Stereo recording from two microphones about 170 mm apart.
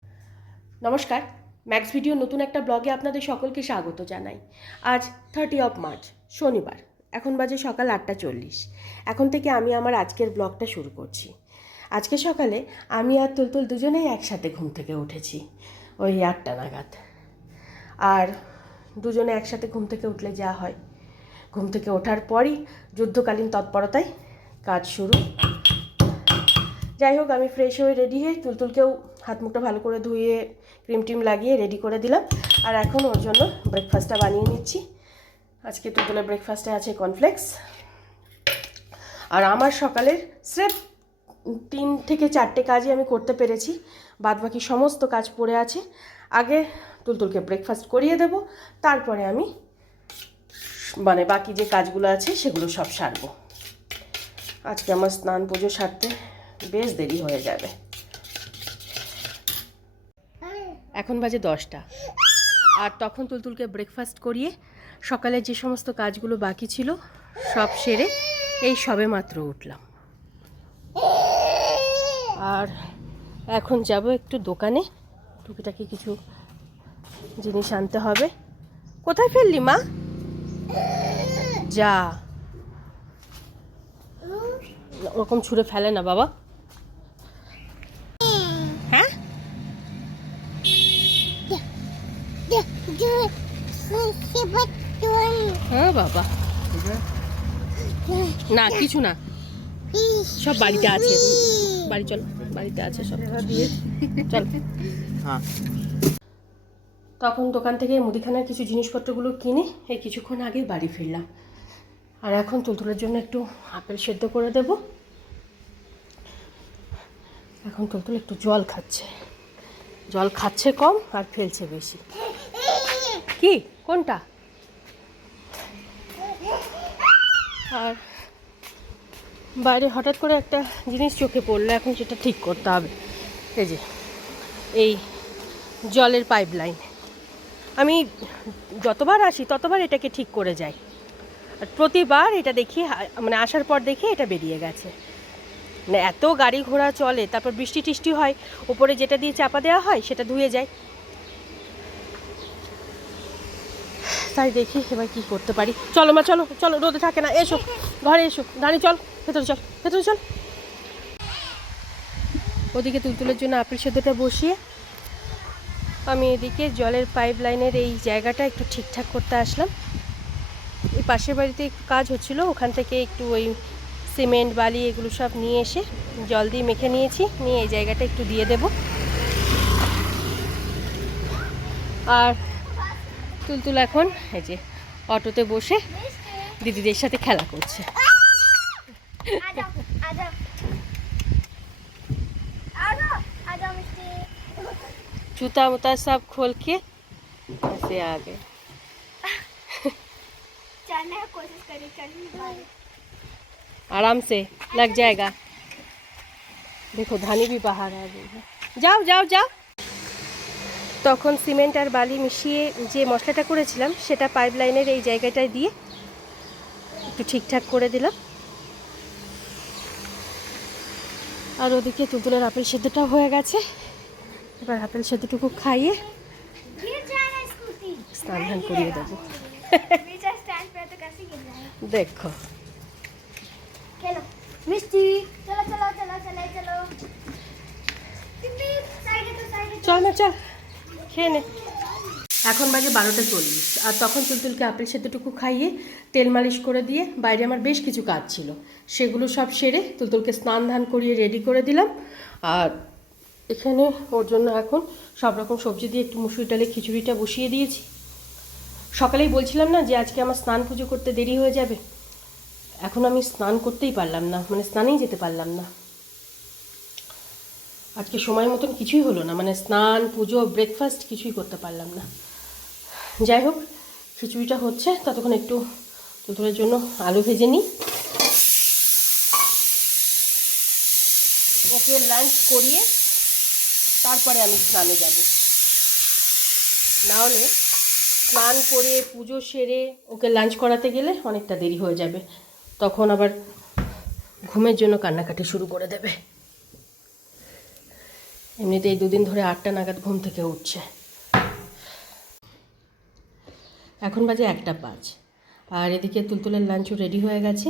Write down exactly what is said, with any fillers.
নমস্কার, max video নতুন একটা ব্লগে আপনাদের সকলকে স্বাগত জানাই। আজ থার্টি অফ মার্চ শনিবার, এখন বাজে সকাল আটটা চল্লিশ। এখন থেকে আমি আমার আজকের ব্লগটা শুরু করছি। আজকে সকালে আমি আর তুলতুল দুজনেই একসাথে ঘুম থেকে উঠেছি ওই আটটা নাগাদ। আর দুজনে একসাথে ঘুম থেকে উঠলে যা হয়, ঘুম থেকে ওঠার পরই যুদ্ধকালীন তৎপরতায় কাজ শুরু। যাই হোক, আমি ফ্রেশ হয়ে রেডি হয়ে তুলতুলকেও হাত মুখটা ভালো করে ধুয়ে ক্রিম টিম লাগিয়ে রেডি করে দিলাম। আর এখন ওর জন্য ব্রেকফাস্টটা বানিয়ে নিচ্ছি। আজকে তুলতুলের ব্রেকফাস্টে আছে কর্নফ্লেক্স। আর আমার সকালের স্রেফ তিন থেকে চারটে কাজই আমি করতে পেরেছি, বাদবাকি সমস্ত কাজ পড়ে আছে। আগে তুলতুলকে ব্রেকফাস্ট করিয়ে দেব, তারপরে আমি মানে বাকি যে কাজগুলো আছে সেগুলো সব সারবো। আজকে আমার স্নান পুজো সারতে বেশ দেরি হয়ে যাবে। এখন বাজে দশটা, আর তখন তুলতুলকে ব্রেকফাস্ট করিয়ে সকালে যে সমস্ত কাজগুলো বাকি ছিল সব সেরে এই সবে মাত্র উঠলাম। আর এখন যাব একটু দোকানে, টুকিটাকি কিছু জিনিস আনতে হবে। কোথায় ফেললি মা? যা, ওরকম ছুঁড়ে ফেলে না বাবা। হ্যাঁ, হ্যাঁ বাবা, না কিছু না, সব বাড়িতে আছে। বাড়ি চল, বাড়িতে আছে সব, চল। হ্যাঁ, তখন দোকান থেকে মুদিখানার কিছু জিনিসপত্রগুলো কিনে এই কিছুক্ষণ আগে বাড়ি ফিরলাম। আর এখন তুলতুলের জন্য একটু আপেল সেদ্ধ করে দেব। এখন তুলতুল একটু জল খাচ্ছে, জল খাচ্ছে কম আর ফেলছে বেশি। কি কোনটা? আর বাইরে হঠাৎ করে একটা জিনিস চোখে পড়লো, এখন সেটা ঠিক করতে হবে। এই যে এই জলের পাইপ লাইন, আমি যতবার আসি ততবার এটাকে ঠিক করে যাই, আর প্রতিবার এটা দেখি মানে আসার পর দেখি এটা বেরিয়ে গেছে। মানে এত গাড়ি ঘোড়া চলে, তারপর বৃষ্টি টিষ্টি হয়, ওপরে যেটা দিয়ে চাপা দেওয়া হয় সেটা ধুয়ে যায়। তাই দেখি এবার কী করতে পারি। চলো মা, চলো চলো, রোদে থাকে না, এসো ঘরে এসো। দাঁড়ি চল, ভেতরে চল, ভেতরে চল। ওদিকে তুলতুলের জন্য আপেল সেদ্ধটা বসিয়ে আমি এদিকে জলের পাইপ লাইনের এই জায়গাটা একটু ঠিকঠাক করতে আসলাম। এই পাশের বাড়িতে একটু কাজ হচ্ছিল, ওখান থেকে একটু ওই সিমেন্ট বালি এগুলো সব নিয়ে এসে জল দিয়ে মেখে নিয়েছি, নিয়ে এই জায়গাটা একটু দিয়ে দেব। আর তুলতুল এখন এই যে অটোতে বসে দিদিদের সাথে খেলা করছে। जूता वूता सब खोल के ऐसे आ गए। चलने की कोशिश करी, चलने आराम से लग जाएगा। देखो धानी भी बाहर आ गई है। जाओ जाओ जाओ। তখন সিমেন্ট আর বালি মিশিয়ে যে মশলাটা করেছিলাম সেটা পাইপ লাইনের এই জায়গাটায় দিয়ে একটু ঠিকঠাক করে দিলাম। আর ওদিকে তুলতুলের আপেল সেদ্ধটাও হয়ে গেছে। এবার আপেল সেদ্ধটুকু খাইয়ে স্নান ধান করিয়ে দেবো। দেখো চল না চল খেয়ে নে। এখন বাজে বারোটা চল্লিশ, আর তখন তুলতুলকে আপেল সেদ্ধটুকু খাইয়ে তেল মালিশ করে দিয়ে বাইরে আমার বেশ কিছু কাজ ছিল, সেগুলো সব সেরে তুলতুলকে স্নান ধান করিয়ে রেডি করে দিলাম। আর এখানে ওর জন্য এখন সব রকম সবজি দিয়ে একটু মুসুরি ডালে খিচুড়িটা বসিয়ে দিয়েছি। সকালেই বলছিলাম না যে আজকে আমার স্নান পুজো করতে দেরি হয়ে যাবে, এখন আমি স্নান করতেই পারলাম না, মানে স্নানেই যেতে পারলাম না। আজকে সময় মতন কিছুই হলো না, মানে স্নান পুজো ব্রেকফাস্ট কিছুই করতে পারলাম না। যাই হোক, খিচুড়িটা হচ্ছে, ততক্ষণ একটু তুলতুলের জন্য আলু ভেজে নিই, ওকে লাঞ্চ করিয়ে তারপরে আমি স্নানে যাব। নাহলে স্নান করে পুজো সেরে ওকে লাঞ্চ করাতে গেলে অনেকটা দেরি হয়ে যাবে, তখন আবার ঘুমের জন্য কান্নাকাটি শুরু করে দেবে। এমনিতে এই দুদিন ধরে আটটা নাগাদ ঘুম থেকে উঠছে। এখন বাজে একটা পাঁচ, আর এদিকে তুলতুলের লাঞ্চও রেডি হয়ে গেছে।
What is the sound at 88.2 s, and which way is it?
Babbling, 90° left.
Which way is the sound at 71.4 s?
Centre (ahead or behind).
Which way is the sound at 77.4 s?
15° right (ahead or behind).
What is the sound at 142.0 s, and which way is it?
Speech, centre (ahead or behind).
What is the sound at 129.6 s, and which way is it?
Speech, 15° left (ahead or behind).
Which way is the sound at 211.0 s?
15° left (ahead or behind).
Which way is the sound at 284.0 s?
15° left (ahead or behind).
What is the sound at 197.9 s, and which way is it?
Speech, centre (ahead or behind).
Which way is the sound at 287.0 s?
Centre (ahead or behind).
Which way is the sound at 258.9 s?
5° left (ahead or behind).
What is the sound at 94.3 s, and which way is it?
Speech, 30° left (ahead or behind).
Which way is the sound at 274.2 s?
10° left (ahead or behind).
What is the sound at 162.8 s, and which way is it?
Speech, centre (ahead or behind).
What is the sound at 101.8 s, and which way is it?
Speech, 35° left (ahead or behind).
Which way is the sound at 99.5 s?
90° left.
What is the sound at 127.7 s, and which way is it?
Speech, 15° left (ahead or behind).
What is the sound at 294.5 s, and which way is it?
Speech, centre (ahead or behind).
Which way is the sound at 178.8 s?
60° left (ahead or behind).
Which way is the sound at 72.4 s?
15° right (ahead or behind).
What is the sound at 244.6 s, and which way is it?
A woman's voice, 15° left (ahead or behind).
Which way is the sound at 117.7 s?
10° left (ahead or behind).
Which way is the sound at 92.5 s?
25° left (ahead or behind).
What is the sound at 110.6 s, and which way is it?
Speech, 20° left (ahead or behind).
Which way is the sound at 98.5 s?
65° left (ahead or behind).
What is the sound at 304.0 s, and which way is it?
A woman's voice, 35° right (ahead or behind).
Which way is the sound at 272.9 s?
5° left (ahead or behind).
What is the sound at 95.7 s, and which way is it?
Speech, 60° left (ahead or behind).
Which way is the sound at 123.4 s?
Centre (ahead or behind).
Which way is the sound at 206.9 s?
20° left (ahead or behind).